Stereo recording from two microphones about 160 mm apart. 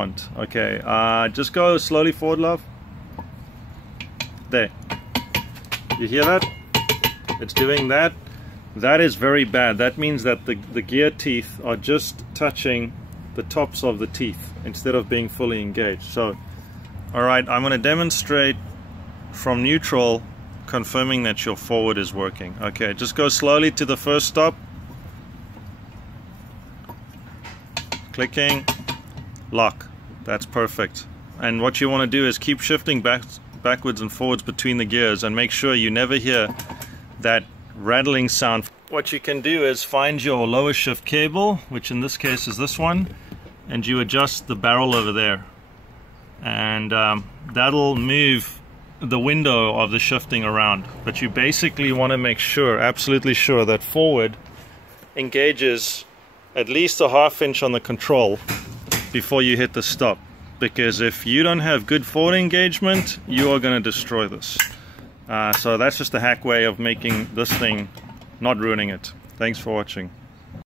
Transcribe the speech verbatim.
Okay, uh, just go slowly forward, love. There. You hear that? It's doing that. That is very bad. That means that the, the gear teeth are just touching the tops of the teeth instead of being fully engaged. So, alright, I'm going to demonstrate from neutral, confirming that your forward is working. Okay, just go slowly to the first stop. Clicking. Lock. That's perfect. And what you want to do is keep shifting back, backwards and forwards between the gears and make sure you never hear that rattling sound. What you can do is find your lower shift cable, which in this case is this one, and you adjust the barrel over there, and um, that'll move the window of the shifting around. But you basically want to make sure, absolutely sure, that forward engages at least a half inch on the control before you hit the stop, because if you don't have good forward engagement, you are going to destroy this. Uh, so that's just a hack way of making this thing, not ruining it. Thanks for watching.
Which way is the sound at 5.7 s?
20° left (ahead or behind).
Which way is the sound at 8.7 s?
15° left (ahead or behind).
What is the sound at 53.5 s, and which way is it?
Speech, 20° left (ahead or behind).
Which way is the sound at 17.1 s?
5° left (ahead or behind).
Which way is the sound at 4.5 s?
15° left (ahead or behind).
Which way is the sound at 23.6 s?
10° left (ahead or behind).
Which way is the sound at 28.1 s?
10° left (ahead or behind).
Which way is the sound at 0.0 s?
15° left (ahead or behind).